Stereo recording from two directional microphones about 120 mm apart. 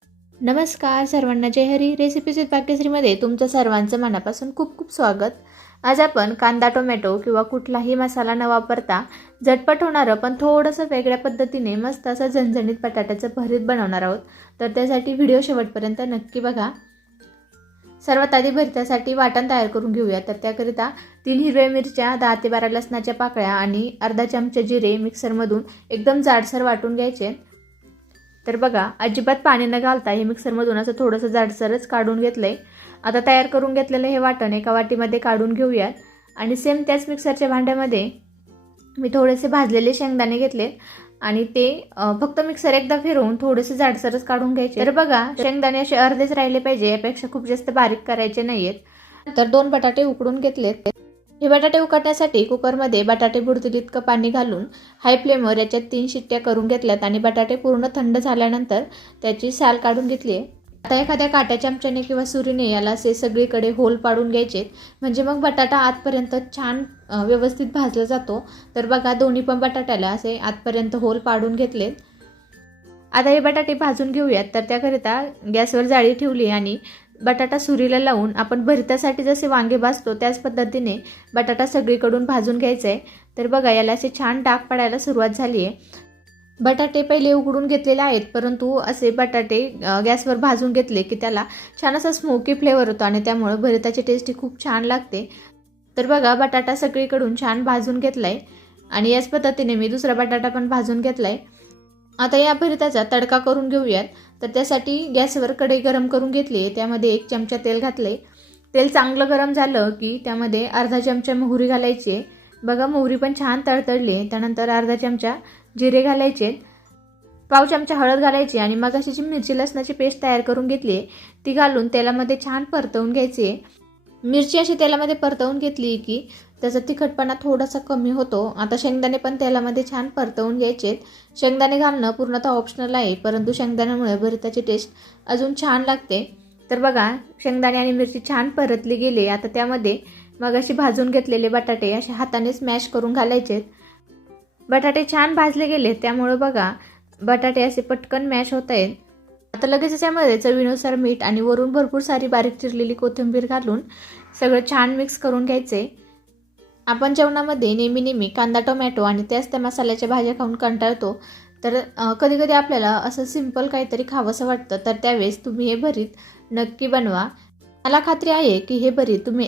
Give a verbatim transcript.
नमस्कार सर्वांना, जय Hari. Recipes with भाग्यश्रीमध्ये तुमचं सर्वांचं मनापासून खूप खूप स्वागत. आज आपण कांदा टोमॅटो किंवा कुठलाही मसाला न वापरता झटपट होणारं पण थोडंसं वेगळ्या पद्धतीने मस्त असं झणझणीत बटाट्याचं भरीत बनवणार आहोत. तर त्यासाठी व्हिडिओ शेवटपर्यंत नक्की बघा. सर्वात आधी भरत्यासाठी वाटण तयार करून घेऊया. तर त्याकरिता तीन हिरव्या मिरच्या, दहा ते बारा लसणाच्या पाकळ्या आणि अर्धा चमचा जिरे मिक्सरमधून एकदम जाडसर वाटून घ्यायचे. तर बघा, अजिबात पाणी न घालता हे मिक्सरमधून असं थोडंसं जाडसरच काढून घेतलंय. आता तयार करून घेतलेलं हे वाटण एका वाटीमध्ये काढून घेऊयात. आणि सेम त्याच मिक्सरच्या भांड्यामध्ये मी थोडेसे भाजलेले शेंगदाणे घेतले आणि ते फक्त मिक्सर एकदा फिरवून थोडेसे जाडसरच काढून घ्यायचे. तर बघा, शेंगदाणे असे अर्धेच राहिले पाहिजे, यापेक्षा खूप जास्त बारीक करायचे नाहीयेत. तर दोन बटाटे उकडून घेतलेत. हे बटाटे उकडण्यासाठी कुकरमध्ये बटाटे बुडतील इतकं पाणी घालून हाय फ्लेमवर याच्यात तीन शिट्ट्या करून घेतल्यात आणि बटाटे पूर्ण थंड झाल्यानंतर त्याची साल काढून घेतली आहे. आता एखाद्या काट्या चमच्याने किंवा सुरीने याला असे सगळीकडे होल पाडून घ्यायचे, म्हणजे मग बटाटा आतपर्यंत छान व्यवस्थित भाजला जातो. तर बघा, दोन्ही पण बटाट्याला असे आतपर्यंत होल पाडून घेतलेत. आता हे बटाटे भाजून घेऊयात. तर त्याकरिता गॅसवर जाळी ठेवली आणि बटाटा सुरीला लावून आपण भरत्यासाठी जसे वांगे भाजतो त्याच पद्धतीने बटाटा सगळीकडून भाजून घ्यायचा आहे. तर बघा, याला असे छान डाग पडायला सुरुवात झाली आहे. बटाटे पहिले उकडून घेतलेले आहेत, परंतु असे बटाटे गॅसवर भाजून घेतले की त्याला छान असा स्मोकी फ्लेवर होतो आणि त्यामुळे भरताची टेस्ट खूप छान लागते. तर बघा, बटाटा सगळीकडून छान भाजून घेतलाय आणि याच पद्धतीने मी दुसरा बटाटा पण भाजून घेतलाय. आता या भरताचा तडका करून घेऊयात. तर त्यासाठी गॅसवर कढई गरम करून घेतली. त्यामध्ये एक चमचा तेल घातले. तेल चांगलं गरम झालं की त्यामध्ये अर्धा चमचा मोहरी घालायची. बघा, मोहरी पण छान तळतळली. त्यानंतर अर्धा चमचा जिरे घालायचे, पाव चमचा हळद घालायची आणि मग अशी जी मिरची लसणाची पेस्ट तयार करून घेतली ती घालून तेलामध्ये छान परतवून घ्यायची. मिरची अशी तेलामध्ये परतवून घेतली की त्याचा तिखटपणा थोडासा कमी होतो. आता शेंगदाणे पण तेलामध्ये छान परतवून घ्यायचे. शेंगदाणे घालणं पूर्णतः ऑप्शनल आहे, परंतु शेंगदाण्यामुळे भरताची टेस्ट अजून छान लागते. तर बघा, शेंगदाणे आणि मिरची छान परतली गेली. आता त्यामध्ये मग अशी भाजून घेतलेले बटाटे असे हाताने स्मॅश करून घालायचे. बटाटे छान भाजले गेले, त्यामुळे बघा बटाटे असे पटकन मॅश होत आहेत. आता लगेच याच्यामध्ये चवीनुसार मीठ आणि वरून भरपूर सारी बारीक चिरलेली कोथिंबीर घालून सगळं छान मिक्स करून घ्यायचे. आपण जेवणामध्ये नेहमी नेहमी कांदा टोमॅटो आणि त्याच त्या मसाल्याच्या भाज्या खाऊन कंटाळतो. तर कधी कधी आपल्याला असं सिंपल काहीतरी खावंसं वाटतं. तर त्यावेळेस तुम्ही हे भरीत नक्की बनवा. मला खात्री आहे की हे भरीत तुम्ही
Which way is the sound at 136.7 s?
15° right (ahead or behind).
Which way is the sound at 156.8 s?
30° right (ahead or behind).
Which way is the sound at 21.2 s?
20° right (ahead or behind).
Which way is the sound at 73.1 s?
20° right (ahead or behind).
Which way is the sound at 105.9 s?
30° right (ahead or behind).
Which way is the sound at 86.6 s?
40° right (ahead or behind).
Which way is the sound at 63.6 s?
35° right (ahead or behind).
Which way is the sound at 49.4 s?
45° right (ahead or behind).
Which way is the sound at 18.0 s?
25° right (ahead or behind).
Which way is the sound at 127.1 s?
30° right (ahead or behind).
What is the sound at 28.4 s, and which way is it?
A woman's voice, 15° right (ahead or behind).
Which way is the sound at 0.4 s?
70° right (ahead or behind).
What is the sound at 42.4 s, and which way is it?
A woman's voice, 20° right (ahead or behind).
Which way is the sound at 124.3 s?
40° right (ahead or behind).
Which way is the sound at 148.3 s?
20° right (ahead or behind).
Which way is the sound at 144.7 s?
20° right (ahead or behind).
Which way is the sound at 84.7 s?
20° right (ahead or behind).